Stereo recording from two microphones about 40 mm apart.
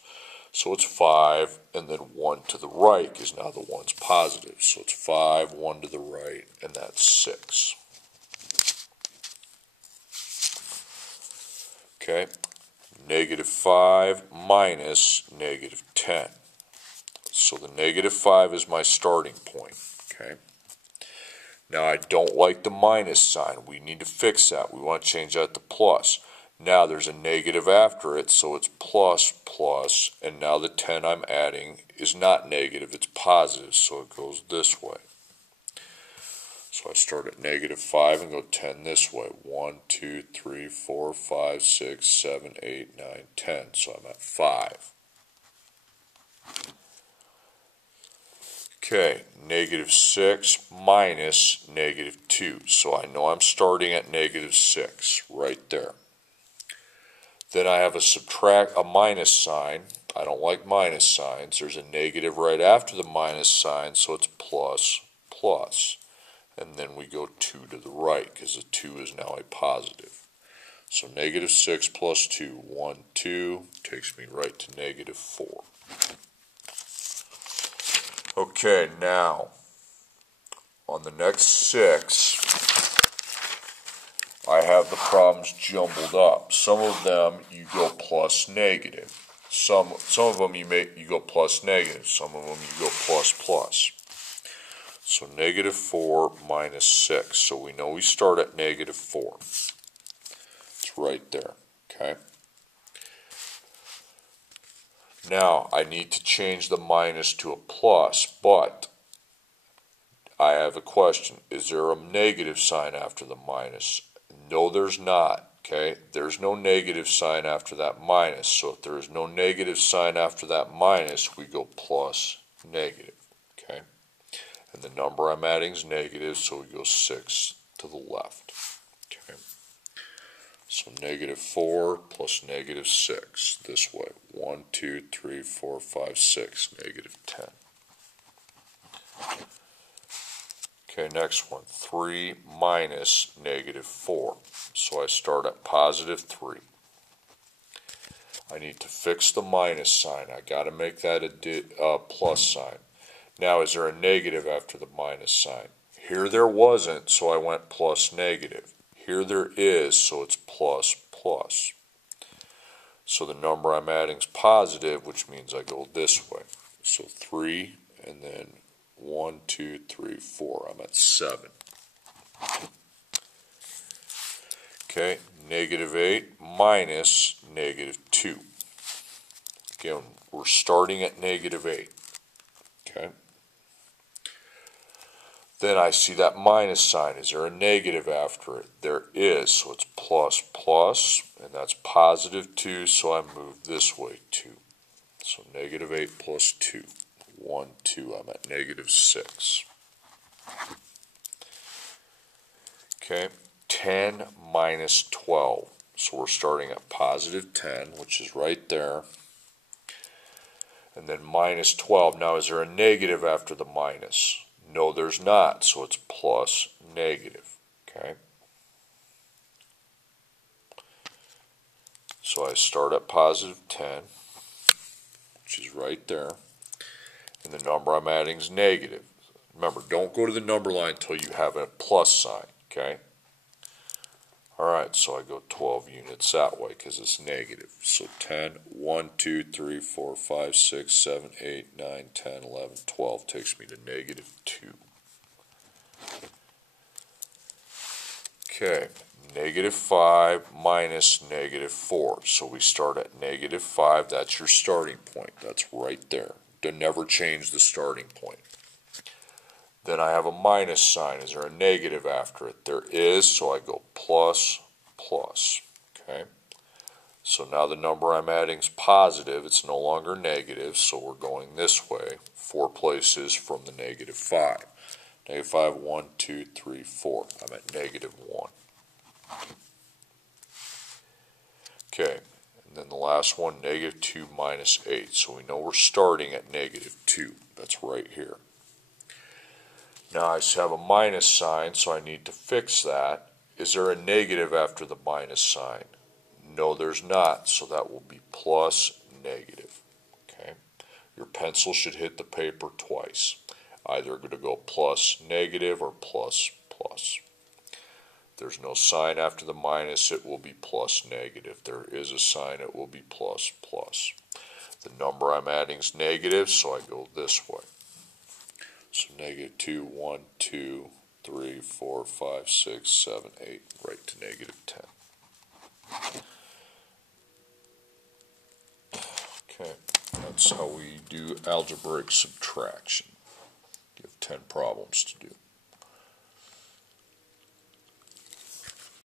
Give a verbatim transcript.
So it's five, and then one to the right, because now the one's positive. So it's five, one to the right, and that's six. Okay, negative five minus negative ten. So the negative five is my starting point. Okay. Now I don't like the minus sign. We need to fix that. We want to change that to plus. Now there's a negative after it, so it's plus, plus, and now the ten I'm adding is not negative, it's positive, so it goes this way. So I start at negative five and go ten this way. one, two, three, four, five, six, seven, eight, nine, ten. So I'm at five. Okay, negative six minus negative two. So I know I'm starting at negative six right there. Then I have a subtract, a minus sign. I don't like minus signs. There's a negative right after the minus sign, so it's plus, plus. And then we go two to the right, because the two is now a positive. So negative six plus two, one, two, takes me right to negative four. Okay, now, on the next six, I have the problems jumbled up. Some of them you go plus negative. Some some of them you make you go plus negative. Some of them you go plus plus. So negative four minus six. So we know we start at negative four. It's right there. Okay. Now I need to change the minus to a plus, but I have a question. Is there a negative sign after the minus? No, there's not. Okay, there's no negative sign after that minus. So if there is no negative sign after that minus, we go plus negative. Okay, and the number I'm adding is negative, so we go six to the left. Okay, so negative four plus negative six this way. one, two, three, four, five, six, negative ten. Okay, next one, three minus negative four. So I start at positive three. I need to fix the minus sign. I got to make that a uh, plus sign. Now, is there a negative after the minus sign? Here there wasn't, so I went plus negative. Here there is, so it's plus plus. So the number I'm adding is positive, which means I go this way. So three, and then one, two, three, four. I'm at seven. Okay, negative eight minus negative two. Again, we're starting at negative eight. Okay, Then I see that minus sign. Is there a negative after it? There is, so it's plus plus, and that's positive two, so I move this way two. So negative eight plus two. one, two, I'm at negative six. Okay, ten minus twelve. So we're starting at positive ten, which is right there. And then minus twelve. Now, is there a negative after the minus? No, there's not, so it's plus negative, okay? So I start at positive ten, which is right there, and the number I'm adding is negative. Remember, don't go to the number line until you have a plus sign, okay? Alright, so I go twelve units that way because it's negative. So ten, one, two, three, four, five, six, seven, eight, nine, ten, eleven, twelve takes me to negative two. Okay, negative five minus negative four. So we start at negative five. That's your starting point. That's right there. Don't never change the starting point. Then I have a minus sign. Is there a negative after it? There is, so I go plus, plus. Okay? So now the number I'm adding is positive. It's no longer negative, so we're going this way, four places from the negative five. Negative five, one, two, three, four. I'm at negative one. Okay, and then the last one, negative two minus eight. So we know we're starting at negative two. That's right here. Now I have a minus sign, so I need to fix that. Is there a negative after the minus sign? No, there's not, so that will be plus negative. Okay, your pencil should hit the paper twice. Either going to go plus negative or plus plus. There's no sign after the minus, it will be plus negative. There is a sign, it will be plus plus. The number I'm adding is negative, so I go this way. So negative two, one, two, three, four, five, six, seven, eight, right to negative ten. Okay, that's how we do algebraic subtraction. You have ten problems to do.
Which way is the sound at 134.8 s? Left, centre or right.
Centre.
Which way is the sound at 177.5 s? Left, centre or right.
Centre.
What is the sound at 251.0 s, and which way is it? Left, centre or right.
Speech, right.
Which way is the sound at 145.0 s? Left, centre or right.
Right.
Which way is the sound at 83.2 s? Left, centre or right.
Left.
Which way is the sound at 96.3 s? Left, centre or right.
Right.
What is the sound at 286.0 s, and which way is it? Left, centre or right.
Speech, centre.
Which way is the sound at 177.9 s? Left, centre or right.
Right.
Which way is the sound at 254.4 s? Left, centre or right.
Right.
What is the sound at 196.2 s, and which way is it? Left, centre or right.
Speech, right.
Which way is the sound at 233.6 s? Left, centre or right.
Right.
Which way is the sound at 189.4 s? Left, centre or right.
Right.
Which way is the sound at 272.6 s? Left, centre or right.
Right.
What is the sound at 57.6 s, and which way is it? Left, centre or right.
Speech, centre.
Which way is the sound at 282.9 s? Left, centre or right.
Right.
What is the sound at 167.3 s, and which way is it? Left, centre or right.
Speech, centre.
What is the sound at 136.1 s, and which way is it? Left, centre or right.
Speech, right.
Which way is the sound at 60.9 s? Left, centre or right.
Centre.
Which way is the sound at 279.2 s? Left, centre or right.
Centre.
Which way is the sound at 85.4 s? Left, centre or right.
Left.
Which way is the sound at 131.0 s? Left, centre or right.
Right.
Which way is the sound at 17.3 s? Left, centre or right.
Right.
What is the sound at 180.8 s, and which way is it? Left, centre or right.
Speech, centre.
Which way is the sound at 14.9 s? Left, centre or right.
Right.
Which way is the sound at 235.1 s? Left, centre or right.
Centre.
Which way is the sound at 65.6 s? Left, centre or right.
Right.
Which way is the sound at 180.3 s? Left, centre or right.
Right.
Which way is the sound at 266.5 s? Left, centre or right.
Right.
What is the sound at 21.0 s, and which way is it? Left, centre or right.
Whispering, right.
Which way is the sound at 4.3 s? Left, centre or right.
Right.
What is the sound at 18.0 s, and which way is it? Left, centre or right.
Speech, right.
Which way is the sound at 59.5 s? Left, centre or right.
Centre.